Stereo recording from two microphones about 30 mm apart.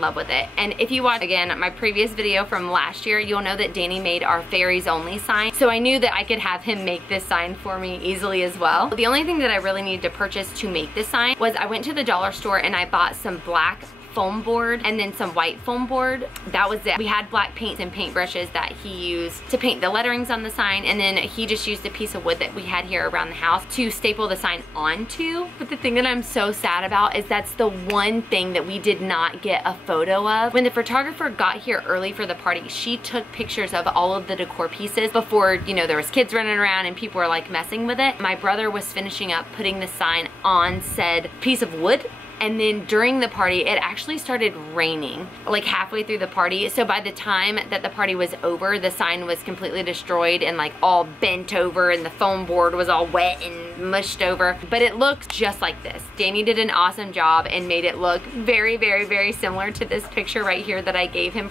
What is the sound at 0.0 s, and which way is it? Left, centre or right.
A woman's voice, centre.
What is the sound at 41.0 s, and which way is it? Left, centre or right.
A woman's voice, centre.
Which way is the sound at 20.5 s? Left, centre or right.
Centre.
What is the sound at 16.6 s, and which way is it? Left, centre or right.
A woman's voice, centre.